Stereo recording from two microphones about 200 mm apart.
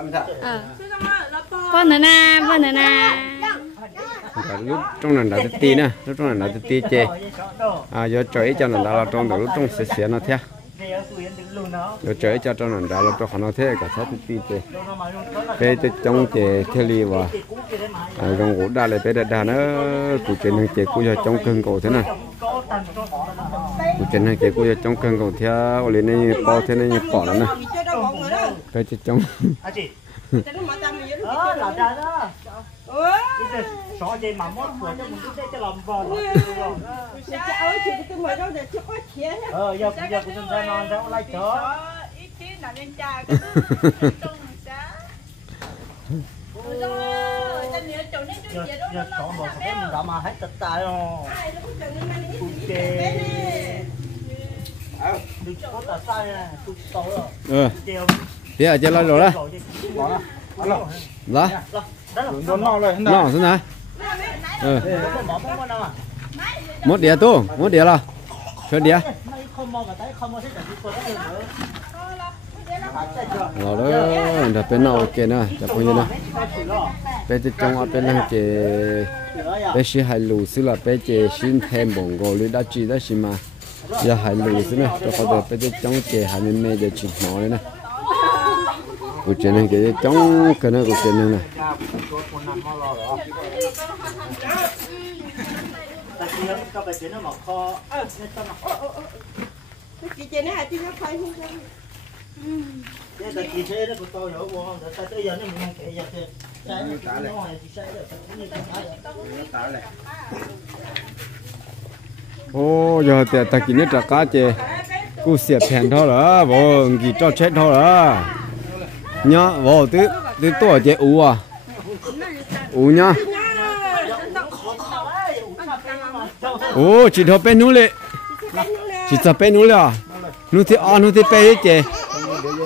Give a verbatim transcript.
con nữa na con nữa na lúc trong này đã tí nè lúc trong này đã tí chè à giờ chơi cho nó đã trong đó lúc trong sẽ sẽ nó thế giờ chơi cho trong này đã trong nó thế cả sáu tí chè cái trong chè theo li và trong gỗ đa lại bé đa nó cụ chè năng chè cụ cho trong cơn cổ thế này cụ chè năng chè cụ cho trong cơn cổ theo lên này bao thế này bỏ nó nè cái trong ờ là ra đó cái sọ dây mà mót vừa cho mình cái cho làm bò chị ơi chị cái người đó để cho có钱ờ giờ giờ cũng ra non đó lại chó ý kiến là nên cha cái trong xã rồi cho nhiều chỗ nên chút gì đó nó nó một cái mình đã mà hết tật tài rồi ờ đừng có tật sai nè tụt tàu rồi thế à chơi rồi đó đó nó thế nào một đĩa tu một đĩa là chơi đĩa rồi đó là bên nào kia nè chả bao nhiêu nè bên trong ở bên này thì bên xí hải lù xí là bên chỉ xin thêm bông gạo lưỡi đá chỉ đó xí mà giờ hải lù xí nè cho có được bên trong chỉ hải mình mê giờ chỉ nói nè của chuyện này cái chống cái này của chuyện này này cái chuyện này thì nó phải không cái cái gì thế đó của tôi rồi không tại tới giờ nó mình không kể giờ thế trái nó cả lại ô giờ thì ta chỉ biết trả cá chê cô xếp phèn thôi đó bộ gì cho chết thôi đó nhá vô tí tí tuổi chế ú à ú nhá ô chỉ thọ bên núi lệ chỉ thọ bên núi lệ à núi thì on núi thì bên chế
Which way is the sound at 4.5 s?
Centre (ahead or behind).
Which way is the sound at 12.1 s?
5° left (ahead or behind).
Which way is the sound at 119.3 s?
40° left (ahead or behind).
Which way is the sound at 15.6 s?
15° left (ahead or behind).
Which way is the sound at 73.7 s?
25° left (ahead or behind).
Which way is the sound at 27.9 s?
30° left (ahead or behind).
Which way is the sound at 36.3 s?
25° left (ahead or behind).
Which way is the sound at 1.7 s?
30° left (ahead or behind).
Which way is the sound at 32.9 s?
30° left (ahead or behind).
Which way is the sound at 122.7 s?
15° left (ahead or behind).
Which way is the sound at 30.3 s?
35° left (ahead or behind).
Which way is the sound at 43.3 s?
20° left (ahead or behind).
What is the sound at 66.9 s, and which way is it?
Speech, 25° left (ahead or behind).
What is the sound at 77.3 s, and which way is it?
Speech, 15° left (ahead or behind).